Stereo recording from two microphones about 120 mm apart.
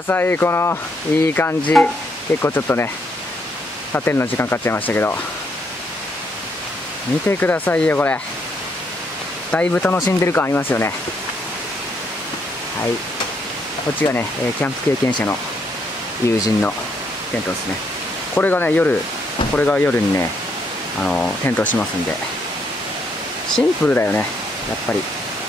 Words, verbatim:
最高のいい感じ。結構ちょっとね立てるの時間かかっちゃいましたけど、見てくださいよこれ。だいぶ楽しんでる感ありますよね。はい、こっちがねキャンプ経験者の友人のテントですね。これがね夜これが夜にねあのテントしますんで、シンプルだよねやっぱり。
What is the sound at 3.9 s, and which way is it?
Speech, 15° left (ahead or behind).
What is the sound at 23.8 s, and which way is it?
Speech, 15° left (ahead or behind).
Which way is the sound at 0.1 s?
15° left (ahead or behind).